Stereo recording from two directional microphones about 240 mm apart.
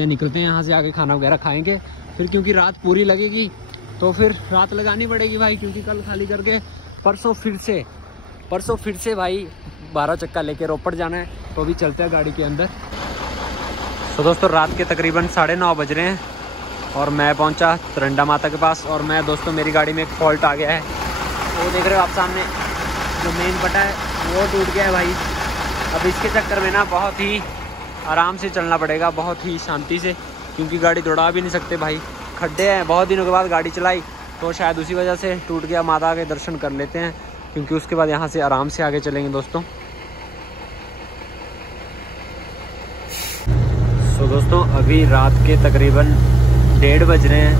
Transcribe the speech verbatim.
निकलते हैं यहाँ से, आगे खाना वगैरह खाएंगे फिर, क्योंकि रात पूरी लगेगी तो फिर रात लगानी पड़ेगी भाई, क्योंकि कल खाली करके परसों फिर से परसों फिर से भाई बारह चक्का लेके रोपड़ जाना है। तो अभी चलते हैं गाड़ी के अंदर। तो दोस्तों रात के तकरीबन साढ़े नौ बज रहे हैं और मैं पहुंचा तरंडा माता के पास। और मैं दोस्तों मेरी गाड़ी में एक फॉल्ट आ गया है, वो देख रहे हो आप सामने, जो मेन पट्टा है वो टूट गया है भाई। अब इसके चक्कर में ना बहुत ही आराम से चलना पड़ेगा, बहुत ही शांति से, क्योंकि गाड़ी दौड़ा भी नहीं सकते भाई, खड्डे हैं। बहुत दिनों के बाद गाड़ी चलाई तो शायद उसी वजह से टूट गया। माता के दर्शन कर लेते हैं, क्योंकि उसके बाद यहाँ से आराम से आगे चलेंगे दोस्तों। तो दोस्तों अभी रात के तकरीबन डेढ़ बज रहे हैं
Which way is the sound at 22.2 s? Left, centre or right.
Centre.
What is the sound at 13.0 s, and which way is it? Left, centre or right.
Vehicle, left.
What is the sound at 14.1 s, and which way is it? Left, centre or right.
Speech, centre.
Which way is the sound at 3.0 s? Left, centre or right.
Centre.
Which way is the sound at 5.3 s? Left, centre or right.
Centre.